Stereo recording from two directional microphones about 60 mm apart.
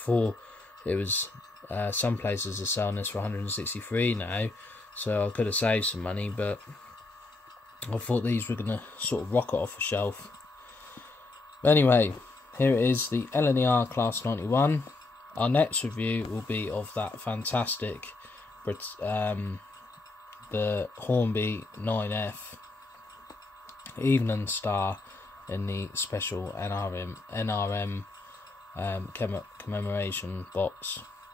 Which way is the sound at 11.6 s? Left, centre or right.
Left.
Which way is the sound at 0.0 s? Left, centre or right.
Centre.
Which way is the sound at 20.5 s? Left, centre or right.
Left.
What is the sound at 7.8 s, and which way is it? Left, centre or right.
Speech, left.